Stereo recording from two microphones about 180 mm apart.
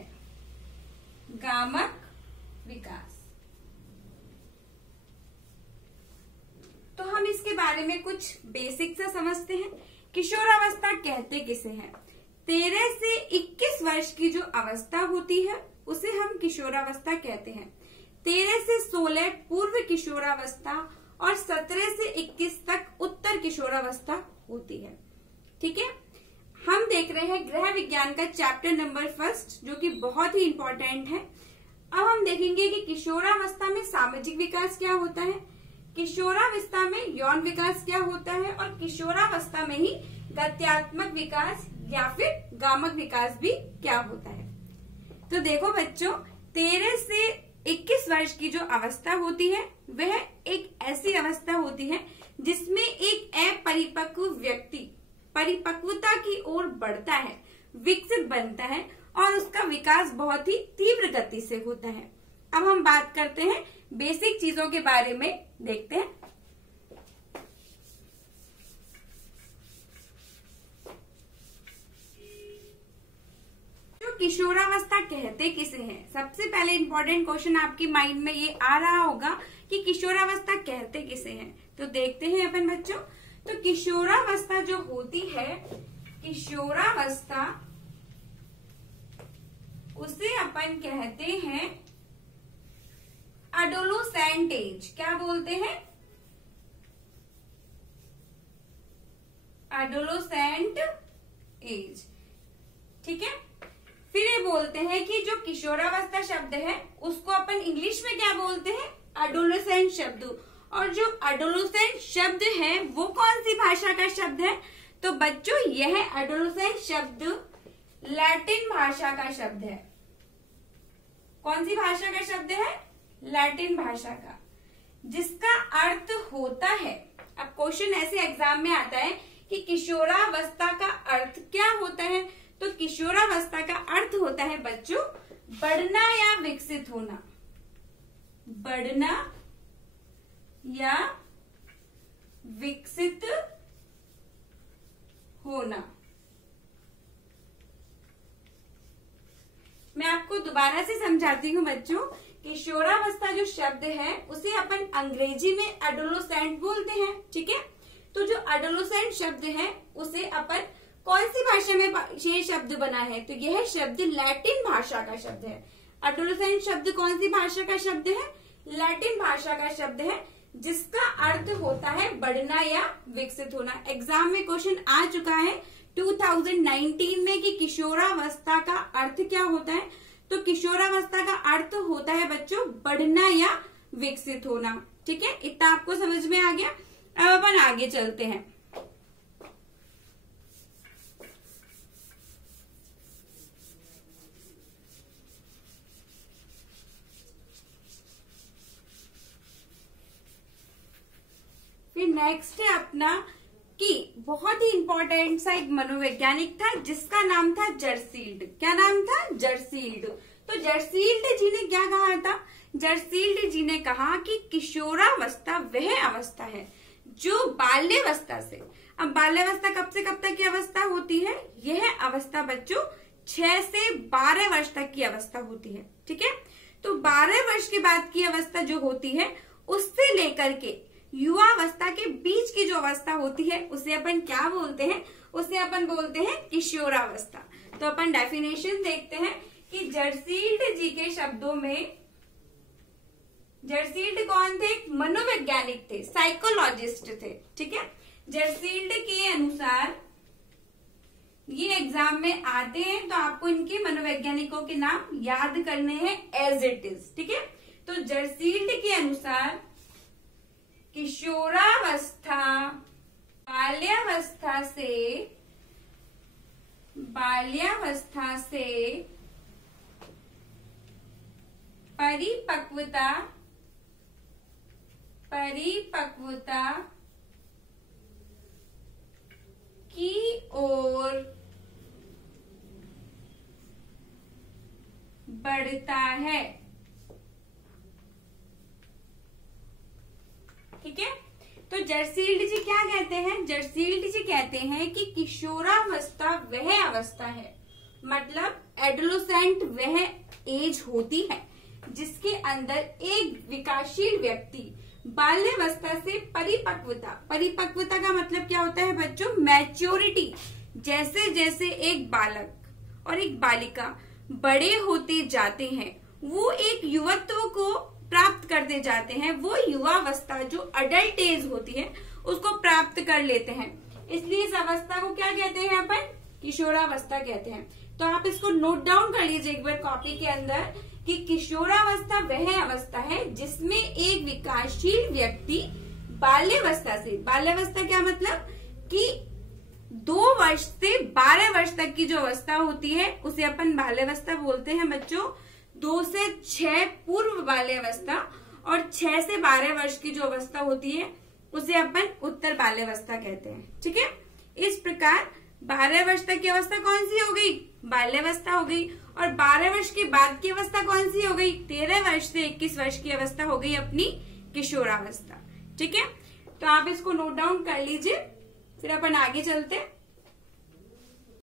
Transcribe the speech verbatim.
गामक विकास। तो हम इसके बारे में कुछ बेसिक सा समझते हैं। किशोरावस्था कहते किसे हैं? तेरह से इक्कीस वर्ष की जो अवस्था होती है उसे हम किशोरावस्था कहते हैं। तेरह से सोलह पूर्व किशोरावस्था और सत्रह से इक्कीस तक उत्तर किशोरावस्था होती है। ठीक है, हम देख रहे हैं गृह विज्ञान का चैप्टर नंबर फर्स्ट, जो कि बहुत ही इंपॉर्टेंट है। अब हम देखेंगे कि किशोरावस्था में सामाजिक विकास क्या होता है, किशोरावस्था में यौन विकास क्या होता है और किशोरावस्था में ही गत्यात्मक विकास या फिर गामक विकास भी क्या होता है। तो देखो बच्चों, तेरह से इक्कीस वर्ष की जो अवस्था होती है वह एक ऐसी अवस्था होती है जिसमें एक अपरिपक्व व्यक्ति परिपक्वता की ओर बढ़ता है, विकसित बनता है और उसका विकास बहुत ही तीव्र गति से होता है। अब हम बात करते हैं बेसिक चीजों के बारे में, देखते हैं। जो किशोरावस्था कहते किसे हैं, सबसे पहले इंपॉर्टेंट क्वेश्चन आपके माइंड में ये आ रहा होगा कि किशोरावस्था कहते किसे हैं। तो देखते हैं अपन बच्चों। तो किशोरावस्था जो होती है, किशोरावस्था उसे अपन कहते हैं एडोलेसेंट एज। क्या बोलते हैं? Adolescent as. ठीक है, फिर ये बोलते हैं कि जो किशोरावस्था शब्द है उसको अपन इंग्लिश में क्या बोलते हैं? एडोलेसेंट शब्द। और जो एडोलेसेंट शब्द है वो कौन सी भाषा का शब्द है? तो बच्चों यह एडोलेसेंट शब्द लैटिन भाषा का शब्द है। कौन सी भाषा का शब्द है? लैटिन भाषा का, जिसका अर्थ होता है, अब क्वेश्चन ऐसे एग्जाम में आता है कि किशोरावस्था का अर्थ क्या होता है? तो किशोरावस्था का अर्थ होता है बच्चों बढ़ना या विकसित होना, बढ़ना या विकसित होना। मैं आपको दोबारा से समझाती हूँ बच्चों। किशोरावस्था जो शब्द है उसे अपन अंग्रेजी में एडोलेसेंट बोलते हैं। ठीक है, तो जो एडोलेसेंट शब्द है उसे अपन कौन सी भाषा में ये शब्द बना है? तो यह शब्द लैटिन भाषा का शब्द है। एडोलेसेंट शब्द कौन सी भाषा का शब्द है? लैटिन भाषा का शब्द है, जिसका अर्थ होता है बढ़ना या विकसित होना। एग्जाम में क्वेश्चन आ चुका है दो हज़ार उन्नीस में कि किशोरावस्था का अर्थ क्या होता है? तो किशोरावस्था का अर्थ होता है बच्चों बढ़ना या विकसित होना। ठीक है, इतना आपको समझ में आ गया। अब अपन आगे चलते हैं। फिर नेक्स्ट है अपना कि बहुत ही इंपॉर्टेंट सा एक मनोवैज्ञानिक था जिसका नाम था जर्सील्ड। क्या नाम था? जर्सील्ड। तो जर्सील्ड जी ने क्या कहा था? जर्सील्ड जी ने कहा कि किशोरावस्था वह अवस्था है जो बाल्यावस्था से, अब बाल्यावस्था कब से कब तक की अवस्था होती है? यह अवस्था बच्चों छह से बारह वर्ष तक की अवस्था होती है। ठीक है, तो बारह वर्ष के बाद की अवस्था जो होती है उससे लेकर के युवावस्था के बीच की जो अवस्था होती है उसे अपन क्या बोलते हैं? उसे अपन बोलते हैं किशोरावस्था। तो अपन डेफिनेशन देखते हैं कि जर्सील्ड जी के शब्दों में, जर्सील्ड कौन थे? मनोवैज्ञानिक थे, साइकोलॉजिस्ट थे। ठीक है, जर्सील्ड के अनुसार ये एग्जाम में आते हैं तो आपको इनके मनोवैज्ञानिकों के नाम याद करने हैं एज इट इज। ठीक है, तो जर्सील्ड के अनुसार किशोरावस्था बाल्यावस्था से बाल्यावस्था से परिपक्वता परिपक्वता की ओर बढ़ता है। ठीक है, तो जर्सील्ड जी क्या कहते हैं? जर्सील्ड जी कहते हैं कि किशोरावस्था वह अवस्था है, मतलब एडोलेसेंट वह एज होती है जिसके अंदर एक विकासशील व्यक्ति बाल्यावस्था से परिपक्वता, परिपक्वता का मतलब क्या होता है बच्चों? मैच्योरिटी। जैसे जैसे एक बालक और एक बालिका बड़े होते जाते हैं वो एक युवत्व को प्राप्त करते जाते हैं, वो युवावस्था जो अडल्ट एज होती है उसको प्राप्त कर लेते हैं। इसलिए इस अवस्था को क्या कहते हैं अपन? किशोरावस्था कहते हैं। तो आप इसको नोट डाउन कर लीजिए एक बार कॉपी के अंदर कि किशोरावस्था वह अवस्था है जिसमें एक विकासशील व्यक्ति बाल्यावस्था से, बाल्यावस्था क्या मतलब कि दो वर्ष से बारह वर्ष तक की जो अवस्था होती है उसे अपन बाल्यावस्था बोलते हैं बच्चों। दो से छह पूर्व बाल्यावस्था और छह से बारह वर्ष की जो अवस्था होती है उसे अपन उत्तर बाल्यावस्था कहते हैं। ठीक है, इस प्रकार बारह वर्ष तक की अवस्था कौन सी हो गई? बाल्यावस्था हो गई। और बारह वर्ष के बाद की अवस्था कौन सी हो गई? तेरह वर्ष से इक्कीस वर्ष की अवस्था हो गई अपनी किशोरावस्था। ठीक है, तो आप इसको नोट डाउन कर लीजिए, फिर अपन आगे चलते हैं।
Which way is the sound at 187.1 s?
30° right (ahead or behind).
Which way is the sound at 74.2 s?
10° right (ahead or behind).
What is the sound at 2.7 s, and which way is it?
Music, 5° left (ahead or behind).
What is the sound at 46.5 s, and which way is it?
A woman's voice, 15° right (ahead or behind).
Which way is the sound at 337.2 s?
25° right (ahead or behind).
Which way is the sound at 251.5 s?
Centre (ahead or behind).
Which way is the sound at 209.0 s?
15° right (ahead or behind).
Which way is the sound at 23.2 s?
20° right (ahead or behind).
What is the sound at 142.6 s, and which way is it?
A woman's voice, 5° right (ahead or behind).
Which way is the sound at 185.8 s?
20° right (ahead or behind).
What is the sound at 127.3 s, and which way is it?
A woman's voice, 5° left (ahead or behind).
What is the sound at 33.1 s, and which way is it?
A woman's voice, 15° right (ahead or behind).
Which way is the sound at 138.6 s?
Centre (ahead or behind).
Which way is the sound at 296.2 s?
20° right (ahead or behind).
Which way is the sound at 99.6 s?
5° right (ahead or behind).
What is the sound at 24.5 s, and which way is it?
Speech, 20° right (ahead or behind).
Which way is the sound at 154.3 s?
20° right (ahead or behind).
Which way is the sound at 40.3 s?
15° right (ahead or behind).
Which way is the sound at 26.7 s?
15° right (ahead or behind).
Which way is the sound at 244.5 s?
5° right (ahead or behind).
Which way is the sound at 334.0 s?
20° right (ahead or behind).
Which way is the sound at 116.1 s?
5° right (ahead or behind).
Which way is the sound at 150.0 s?
Centre (ahead or behind).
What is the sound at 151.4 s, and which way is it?
A woman's voice, 15° right (ahead or behind).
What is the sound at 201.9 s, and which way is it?
A woman's voice, 20° right (ahead or behind).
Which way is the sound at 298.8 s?
25° right (ahead or behind).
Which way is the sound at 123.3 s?
5° right (ahead or behind).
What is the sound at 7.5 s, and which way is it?
A woman's voice, 15° left (ahead or behind).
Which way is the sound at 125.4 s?
Centre (ahead or behind).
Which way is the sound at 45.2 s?
15° right (ahead or behind).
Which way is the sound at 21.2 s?
15° right (ahead or behind).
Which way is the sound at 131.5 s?
5° left (ahead or behind).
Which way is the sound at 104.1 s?
10° left (ahead or behind).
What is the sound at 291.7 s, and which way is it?
A woman's voice, 10° left (ahead or behind).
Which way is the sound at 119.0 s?
5° right (ahead or behind).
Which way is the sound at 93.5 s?
Centre (ahead or behind).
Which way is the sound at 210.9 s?
20° right (ahead or behind).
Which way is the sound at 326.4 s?
25° right (ahead or behind).